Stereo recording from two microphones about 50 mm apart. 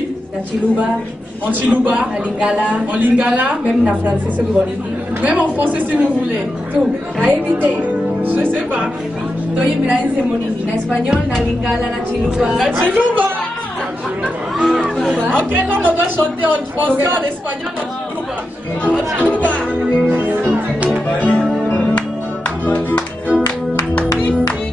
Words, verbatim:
Na Chiluba. En Chiluba. En Lingala. En Lingala. Même en français si vous voulez. Même en français si vous voulez. Tout. À éviter. Je sais pas. Estoy en en espagnol, en Lingala, en Chiluba. En Chiluba. En quelle langue on doit chanter en français, en espagnol, en Chiluba? En Chiluba.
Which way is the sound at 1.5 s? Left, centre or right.
Right.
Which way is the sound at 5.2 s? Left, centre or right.
Right.